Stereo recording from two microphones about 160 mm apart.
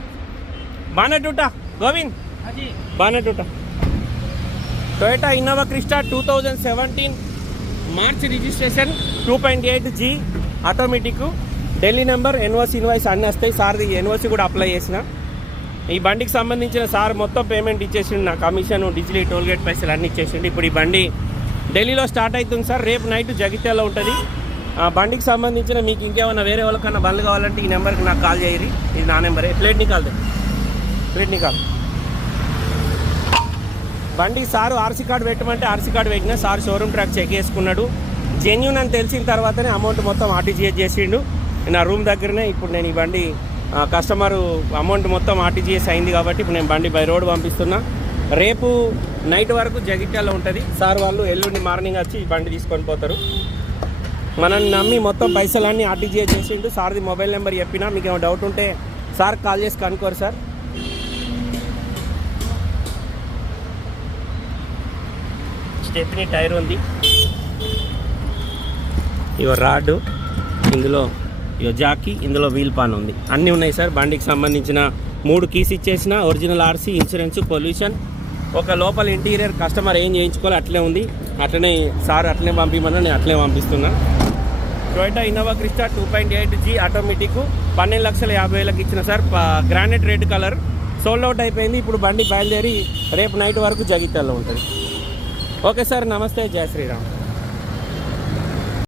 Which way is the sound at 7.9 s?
40° left (ahead or behind).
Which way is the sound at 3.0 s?
45° right (ahead or behind).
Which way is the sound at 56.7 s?
20° right (ahead or behind).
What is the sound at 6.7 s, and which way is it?
Speech, 25° left (ahead or behind).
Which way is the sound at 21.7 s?
5° left (ahead or behind).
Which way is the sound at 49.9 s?
Centre (ahead or behind).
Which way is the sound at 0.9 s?
15° right (ahead or behind).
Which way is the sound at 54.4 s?
10° right (ahead or behind).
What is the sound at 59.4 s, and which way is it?
Speech, 20° right (ahead or behind).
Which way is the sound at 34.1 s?
20° right (ahead or behind).